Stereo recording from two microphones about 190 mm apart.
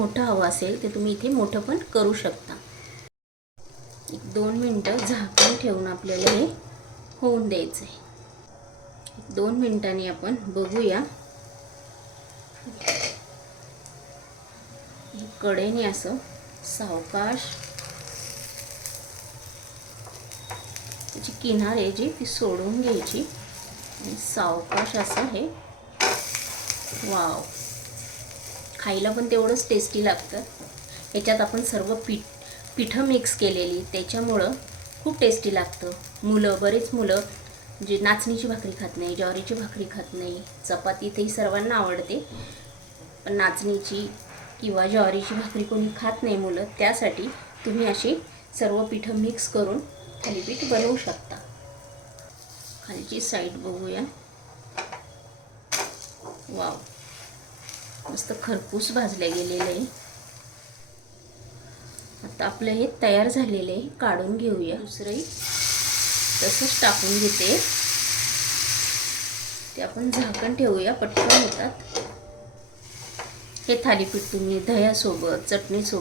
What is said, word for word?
मोठं हवं असेल तर तुम्ही इथे मोठं पण करू शकता। एक दोन मिनटं झाकून ठेवून आपल्याला हे होऊन द्यायचं आहे। दोन मिनिटांनी आपण बघूया, कडेने असं सावकाश त्याची किनारे जी ती सोडून घ्यायची आणि सावकाश असं हे, वाव, खायला पण तेवढंच टेस्टी लागतं। याच्यात आपण सर्व पीठ पिठं मिक्स केलेली, त्याच्यामुळं खूप टेस्टी लागतं। मुलं, बरेच मुलं जे नाचणीची भाकरी खात नाही, ज्वारीची भाकरी खात नाही, चपाती तेही सर्वांना आवडते, पण नाचणीची किंवा ज्वारीची भाकरी कोणी खात नाही मुलं, त्यासाठी तुम्ही अशी सर्व पिठं मिक्स करून थालीपीठ बनवू शकता। खालची साईड बघूया, वाव, मस्त खरपूस भाजले गेलेलं आहे। आता आपलं हे तयार झालेलं आहे, काढून घेऊया। दुसरंही तसंच टाकून घेते, ते आपण झाकण ठेवूया, पटकन होतात। हे थालीपीठ तुम्ही दह्यासोबत, चटणीसोबत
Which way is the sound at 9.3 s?
55° right (ahead or behind).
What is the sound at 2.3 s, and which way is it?
A woman's voice, 60° right (ahead or behind).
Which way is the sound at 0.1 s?
70° right (ahead or behind).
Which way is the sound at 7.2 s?
60° right (ahead or behind).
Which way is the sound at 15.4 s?
60° right (ahead or behind).